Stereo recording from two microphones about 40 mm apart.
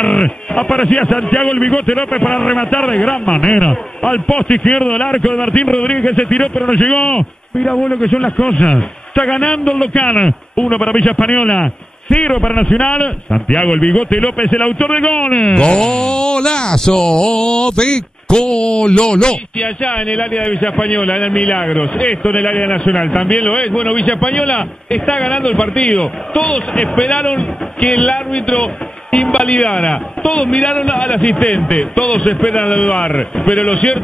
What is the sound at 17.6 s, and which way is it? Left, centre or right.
A man's voice, left.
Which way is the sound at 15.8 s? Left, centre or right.
Centre.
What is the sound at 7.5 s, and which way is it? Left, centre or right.
A man's voice, centre.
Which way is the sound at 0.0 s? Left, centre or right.
Centre.